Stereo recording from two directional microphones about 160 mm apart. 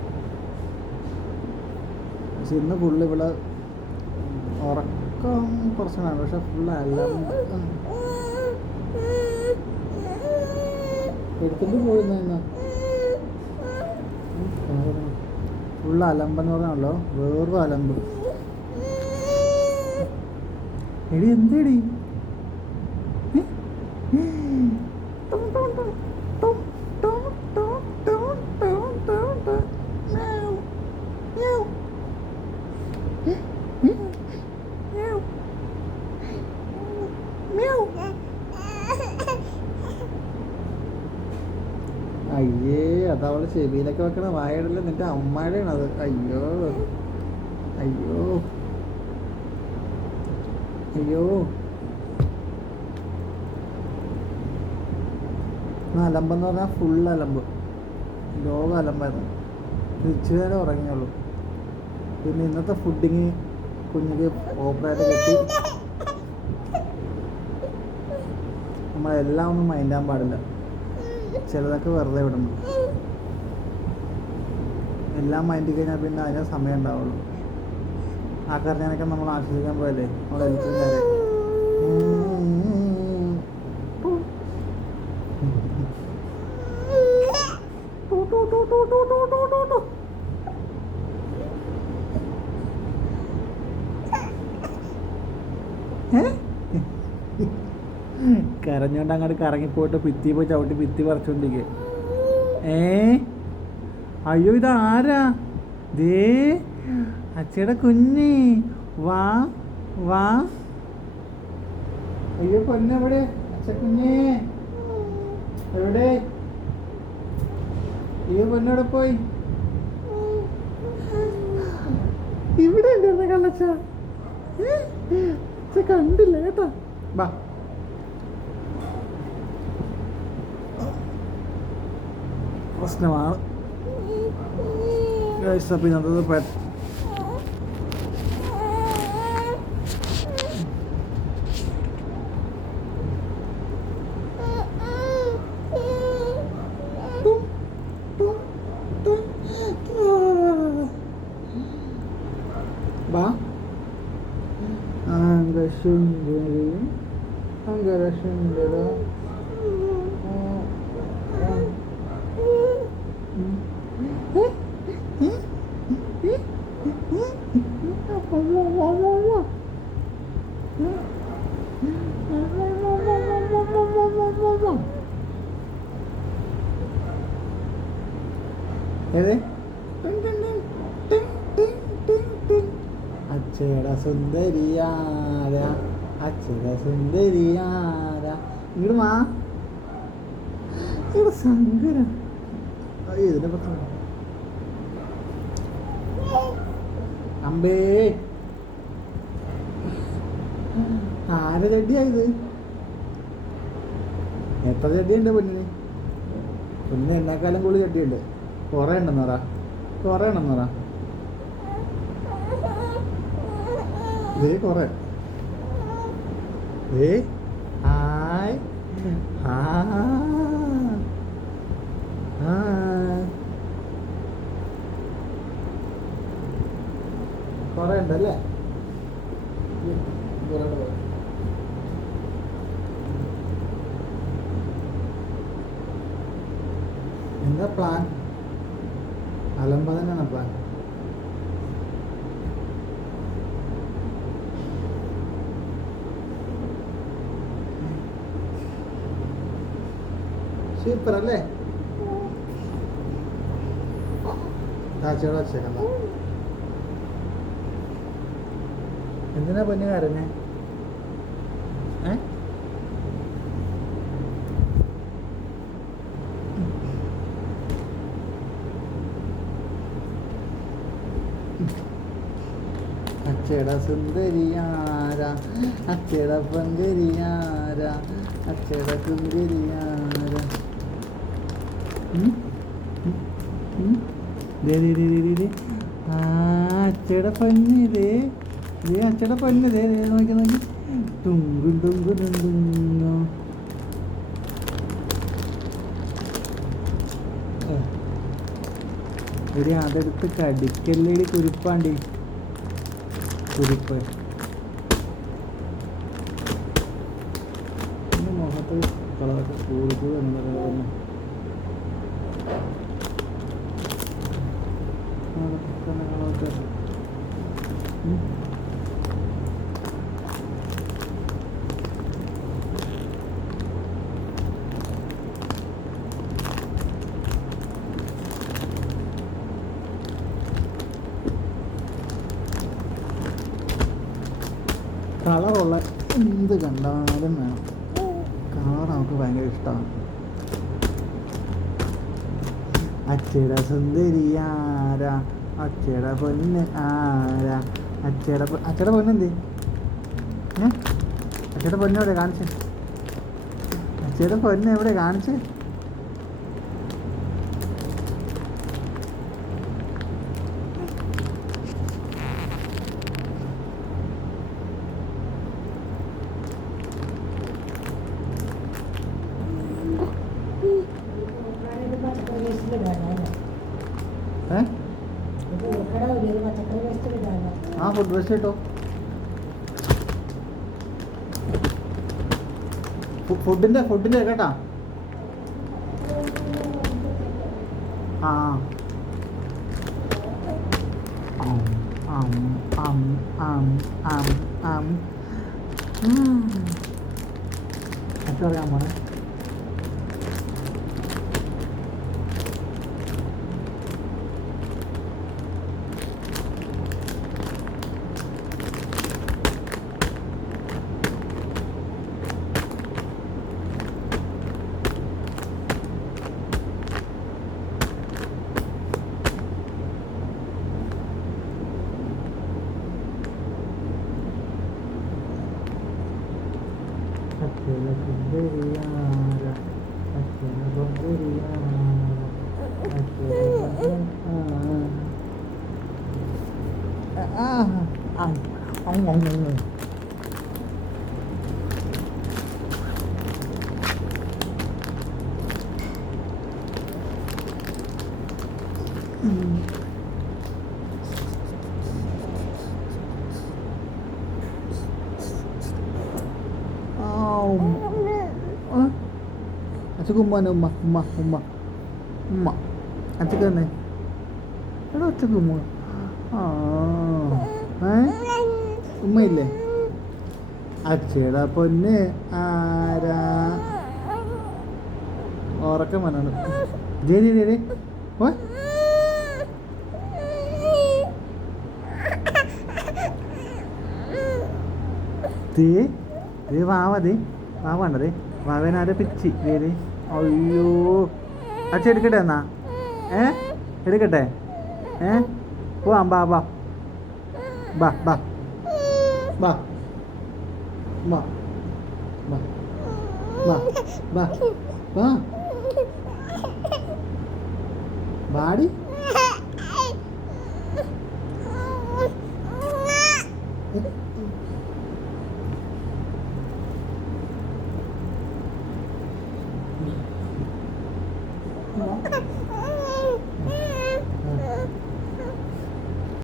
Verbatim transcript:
പക്ഷെ ഇന്ന് ഫുള്ള് ഇവിടെ ഉറക്കം കുറച്ചാണ്, പക്ഷെ ഫുള്ള് അലർന്ന് എടുത്തിട്ട് പോയിരുന്ന ഫുള്ള് അലമ്പെന്ന് പറഞ്ഞാണല്ലോ, വേറൊരു അലമ്പ്. എടി എന്തേടി അയ്യേ, അതവള് ചെവിയിലൊക്കെ വെക്കണ വായടല്ല, നിന്റെ അമ്മയുടെയാണ് അത്. അയ്യോ അയ്യോ അയ്യോ, അലമ്പെന്ന് പറഞ്ഞാൽ ഫുൾ അലമ്പ്, ലോക അലമ്പായിരുന്നു. ഇച്ചിരി നേരം ഉറങ്ങിയുള്ളൂ. പിന്നെ ഇന്നത്തെ ഫുഡിങ് കുഞ്ഞിക്ക് ഓപ്പറായിട്ട് കെട്ടി നമ്മളെല്ലാം ഒന്നും മൈൻഡാൻ പാടില്ല, ചിലതൊക്കെ വെറുതെ വിടണം. എല്ലാം മൈൻഡ് കഴിഞ്ഞാൽ പിന്നെ അതിന് സമയം ഉണ്ടാവുള്ളൂ. ആ കറിഞ്ഞാനൊക്കെ നമ്മൾ ആശ്വസിക്കാൻ പോയല്ലേ നമ്മൾ എൽക്കാരെ. കരഞ്ഞോണ്ട് അങ്ങോട്ട് കറങ്ങിപ്പോയിട്ട് ഭിത്തി പോയി ചവിട്ടി ഭിത്തി പറിച്ചോണ്ടിരിക്കുക. ഏ അയ്യോ, ഇതാരാ? ദേ അച്ഛയുടെ കുഞ്ഞി, വാ വാ. അയ്യോ പൊന്നെവിടെ അച്ഛ കുഞ്ഞേ, എവിടെ? അയ്യോ പൊന്നെവിടെ പോയി? ഇവിടെ ഉണ്ടായിരുന്ന കള്ളച്ച കണ്ടില്ല കേട്ടാ. വാ പ്രശ്നമാണ്. അപ്പം ഇന്നത്തെ പെ വാ അങ്കശുന്ദരി അങ്കരസുന്ദര ഏത് അച്ഛട സുന്ദരിയാര അച്ഛട സുന്ദരിയാര. ഇങ്ങോട്ട് വാ. ഇവിടെ സങ്കര ഇതിനെ പത്ര അമ്പേ ആരെ ചെടിയായത്? എത്ര ചെടിയുണ്ട് പൊന്നിന്? പൊന്നിന് എന്നെക്കാലം കൂടുതൽ ചെടിയുണ്ട്. കുറേ ഉണ്ടെന്ന് പറ, കുറേ ഉണ്ടെന്ന് പറ. ദേ കുറേ. ദേ ഹായ് ആ കുറേ ഉണ്ടല്ലേ? എന്താ പ്ലാൻ? അലമ്പ തന്നെയാണ് പ്ലാൻ. സൂപ്പർ അല്ലേ? എന്തിനാ പൊന്നു കരഞ്ഞേ? ഏ അച്ചട സുന്ദരിയാര അച്ചട പങ്കരിയാര അച്ചട സുന്ദരിയാര. അച്ചട പഞ്ഞിതേ അച്ചട പഞ്ഞതേ നോക്കി നോക്കി തുങ്കു തുങ്കു തുങ്കോ. എടി അതെടുത്ത് കടിക്കല്ലേടി കുരിപ്പാണ്ടി കുരിപ്പ്. പിന്നെ മുഖത്ത് കളറൊക്കെ കൂടുതൽ എന്നൊക്കെ കളറൊക്കെ കളറുള്ള എന്ത് കണ്ടാലും വേണം. കളർ നമുക്ക് ഭയങ്കര ഇഷ്ടമാണ്. അച്ചട സുന്ദരിയാര അച്ചട പൊന്ന് ആര അച്ചട അച്ചട പൊന്നെന്തേ ഏ അച്ചട പൊന്നെവിടെ കാണിച്ചേ? അച്ചട പൊന്നെ എവിടെ കാണിച്ചേ? हाँ फुट वेस्ट इटो ഫുഡിൻ്റെ ഫുഡിൻ്റെ കേട്ടാ. ആ അറിയാൻ പോണേ. അച്ഛക്ക് ഉമ്മ ഉമ്മ ഉമ്മ ഉമ്മ ഉമ്മ അച്ഛക്ക് തന്നെ എടാ അച്ഛക്ക് ഉമ്മ. ആ ഏ ഉമ്മയില്ലേ? അച്ഛടാ പൊന്ന് ആരാ ഉറക്കം വന്നാണ്. ജേരി ജേരി ഓ ദേ വാവതേ വാവാണ്ടതേ വാവേനാരെ പിച്ചി വേര്. അയ്യോ അച്ഛ എടുക്കട്ടെ എന്നാ ഏ എടുക്കട്ടെ ഏ പോവാം. ബാ ബാ ബാ ബാ ബാ ബാ ബാ ബാ ബാ ബാടി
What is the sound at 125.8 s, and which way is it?
A woman's voice, 10° left (ahead or behind).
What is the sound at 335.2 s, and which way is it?
Speech, 40° left (ahead or behind).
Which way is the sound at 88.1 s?
20° left (ahead or behind).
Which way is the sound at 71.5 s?
20° left (ahead or behind).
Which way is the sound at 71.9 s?
20° left (ahead or behind).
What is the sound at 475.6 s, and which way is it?
Speech, 25° left (ahead or behind).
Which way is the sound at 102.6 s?
10° left (ahead or behind).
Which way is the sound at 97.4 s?
25° left (ahead or behind).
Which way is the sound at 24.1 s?
15° left (ahead or behind).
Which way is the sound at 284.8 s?
35° left (ahead or behind).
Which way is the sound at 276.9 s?
30° left (ahead or behind).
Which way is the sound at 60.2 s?
20° left (ahead or behind).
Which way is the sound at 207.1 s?
35° left (ahead or behind).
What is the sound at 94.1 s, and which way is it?
Baby cry, 15° right (ahead or behind).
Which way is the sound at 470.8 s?
30° left (ahead or behind).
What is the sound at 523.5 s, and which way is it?
Cat, 10° left (ahead or behind).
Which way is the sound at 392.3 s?
15° left (ahead or behind).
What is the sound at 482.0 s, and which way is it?
Baby cry, centre (ahead or behind).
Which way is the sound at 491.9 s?
5° left (ahead or behind).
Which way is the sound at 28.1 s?
20° left (ahead or behind).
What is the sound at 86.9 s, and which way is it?
Baby cry, 5° right (ahead or behind).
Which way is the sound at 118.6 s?
30° left (ahead or behind).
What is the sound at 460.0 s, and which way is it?
Speech, 30° left (ahead or behind).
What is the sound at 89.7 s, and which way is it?
Speech, 20° left (ahead or behind).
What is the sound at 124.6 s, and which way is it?
A woman's voice, 10° left (ahead or behind).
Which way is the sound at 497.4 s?
Centre (ahead or behind).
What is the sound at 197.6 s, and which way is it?
A woman's voice, 35° left (ahead or behind).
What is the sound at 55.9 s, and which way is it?
Speech, 20° left (ahead or behind).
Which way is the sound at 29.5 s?
20° left (ahead or behind).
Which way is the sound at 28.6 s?
20° left (ahead or behind).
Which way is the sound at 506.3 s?
10° left (ahead or behind).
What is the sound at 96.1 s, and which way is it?
A woman's voice, 15° left (ahead or behind).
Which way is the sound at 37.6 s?
15° left (ahead or behind).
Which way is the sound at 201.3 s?
35° left (ahead or behind).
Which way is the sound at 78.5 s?
20° left (ahead or behind).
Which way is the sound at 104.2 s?
10° left (ahead or behind).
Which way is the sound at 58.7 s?
20° left (ahead or behind).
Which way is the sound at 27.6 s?
20° left (ahead or behind).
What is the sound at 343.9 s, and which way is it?
Speech, 20° left (ahead or behind).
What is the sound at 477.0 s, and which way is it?
Speech, 25° left (ahead or behind).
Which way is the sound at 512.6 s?
Centre (ahead or behind).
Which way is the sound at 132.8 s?
20° left (ahead or behind).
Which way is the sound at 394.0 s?
15° left (ahead or behind).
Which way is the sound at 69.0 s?
20° left (ahead or behind).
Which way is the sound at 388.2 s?
25° left (ahead or behind).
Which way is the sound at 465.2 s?
20° left (ahead or behind).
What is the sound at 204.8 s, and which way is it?
A woman's voice, 30° left (ahead or behind).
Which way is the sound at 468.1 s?
Centre (ahead or behind).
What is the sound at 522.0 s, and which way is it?
Baby cry, 20° left (ahead or behind).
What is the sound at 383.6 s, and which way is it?
Speech, 25° left (ahead or behind).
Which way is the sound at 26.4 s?
15° left (ahead or behind).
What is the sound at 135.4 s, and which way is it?
A woman's voice, 10° left (ahead or behind).